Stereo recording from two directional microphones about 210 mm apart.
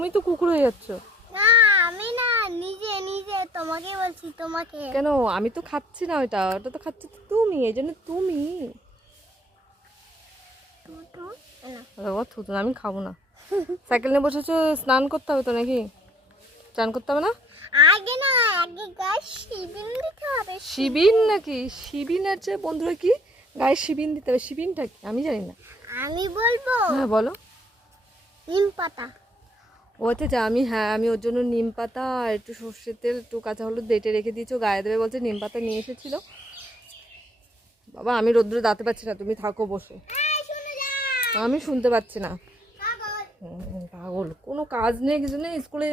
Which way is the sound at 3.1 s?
30° right (ahead or behind).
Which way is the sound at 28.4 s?
20° right (ahead or behind).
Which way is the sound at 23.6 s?
5° right (ahead or behind).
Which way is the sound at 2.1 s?
25° right (ahead or behind).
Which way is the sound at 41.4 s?
Centre (ahead or behind).